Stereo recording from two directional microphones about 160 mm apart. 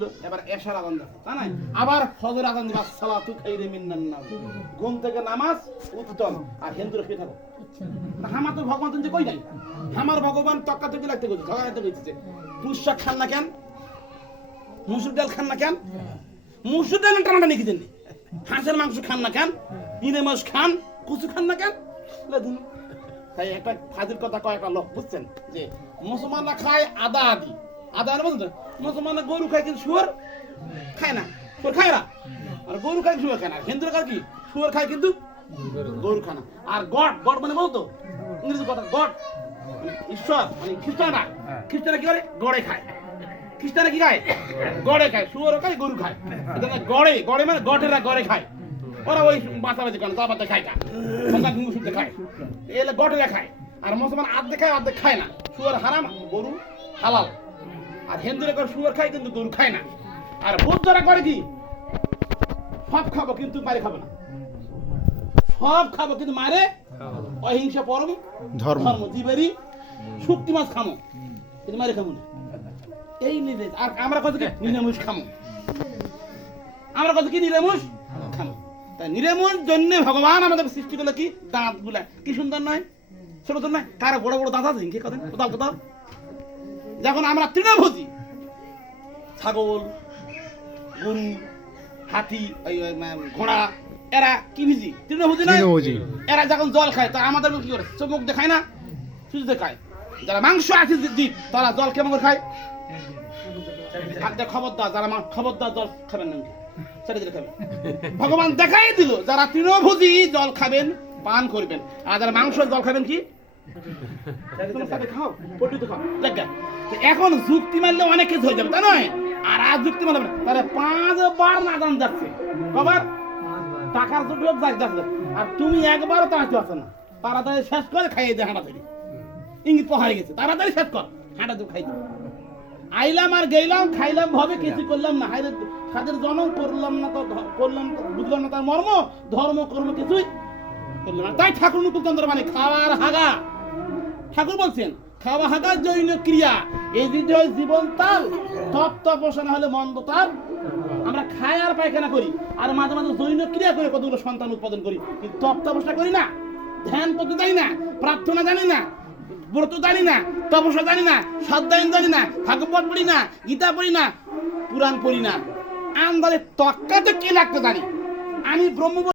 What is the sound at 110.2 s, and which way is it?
Speech, 45° right (ahead or behind).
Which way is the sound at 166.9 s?
30° right (ahead or behind).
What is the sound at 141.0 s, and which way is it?
A woman's voice, 55° right (ahead or behind).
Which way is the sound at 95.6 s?
25° right (ahead or behind).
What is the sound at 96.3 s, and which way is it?
A man's voice, 40° right (ahead or behind).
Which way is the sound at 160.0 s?
50° right (ahead or behind).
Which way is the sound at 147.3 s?
45° right (ahead or behind).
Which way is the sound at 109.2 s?
30° right (ahead or behind).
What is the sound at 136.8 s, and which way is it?
Speech, 35° right (ahead or behind).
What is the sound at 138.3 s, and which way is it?
Speech, 40° right (ahead or behind).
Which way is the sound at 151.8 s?
45° right (ahead or behind).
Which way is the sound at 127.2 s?
40° right (ahead or behind).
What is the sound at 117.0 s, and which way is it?
Speech, 55° right (ahead or behind).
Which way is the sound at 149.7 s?
40° right (ahead or behind).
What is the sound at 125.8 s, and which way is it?
Speech, 50° right (ahead or behind).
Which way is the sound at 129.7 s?
50° right (ahead or behind).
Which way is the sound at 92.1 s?
35° right (ahead or behind).